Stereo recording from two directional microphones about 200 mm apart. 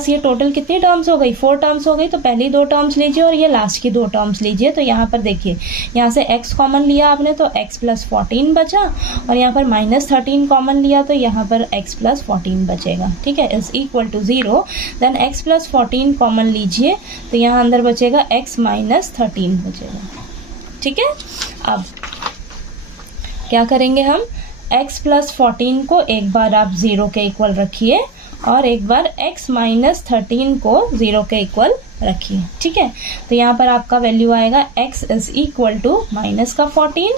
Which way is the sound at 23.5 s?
45° right (ahead or behind).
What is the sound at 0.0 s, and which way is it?
Speech, 45° right (ahead or behind).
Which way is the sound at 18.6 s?
45° right (ahead or behind).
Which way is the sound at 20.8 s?
45° right (ahead or behind).